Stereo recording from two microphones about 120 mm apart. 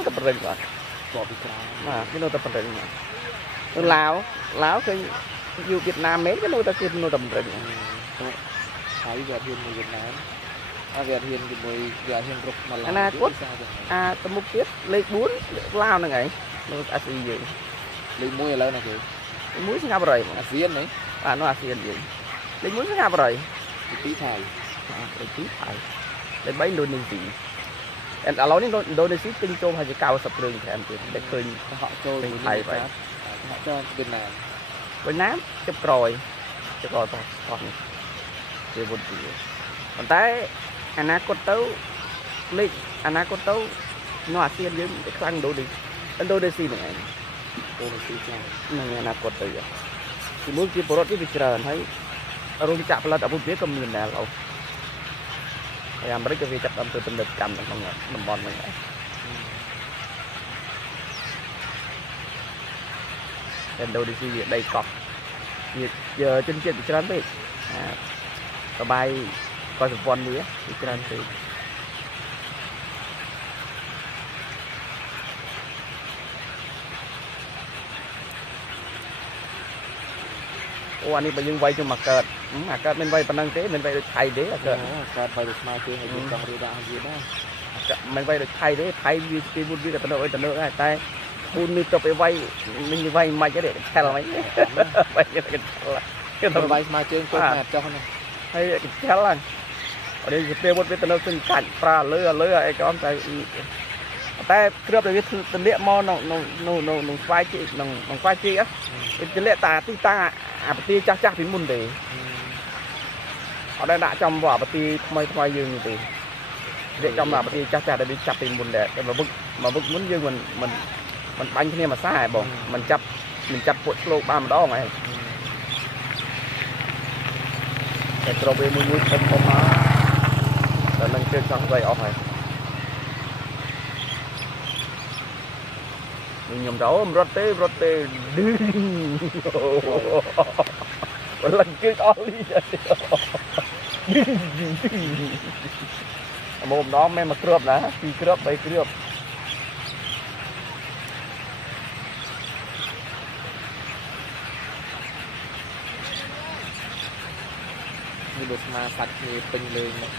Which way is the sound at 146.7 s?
15° right (ahead or behind).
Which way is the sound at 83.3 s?
10° right (ahead or behind).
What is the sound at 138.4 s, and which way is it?
Speech, 30° right (ahead or behind).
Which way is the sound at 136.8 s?
15° right (ahead or behind).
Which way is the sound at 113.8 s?
20° right (ahead or behind).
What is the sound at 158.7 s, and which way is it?
Speech, 45° right (ahead or behind).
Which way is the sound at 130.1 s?
40° right (ahead or behind).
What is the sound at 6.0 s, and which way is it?
Speech, 25° right (ahead or behind).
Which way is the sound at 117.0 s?
20° right (ahead or behind).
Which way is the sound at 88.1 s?
20° right (ahead or behind).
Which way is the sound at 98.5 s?
20° right (ahead or behind).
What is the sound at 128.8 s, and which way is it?
Speech, 40° left (ahead or behind).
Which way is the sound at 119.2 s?
35° right (ahead or behind).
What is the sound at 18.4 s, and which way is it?
Speech, 40° right (ahead or behind).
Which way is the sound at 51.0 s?
15° right (ahead or behind).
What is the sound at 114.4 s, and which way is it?
Speech, 15° right (ahead or behind).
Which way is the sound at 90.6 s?
20° right (ahead or behind).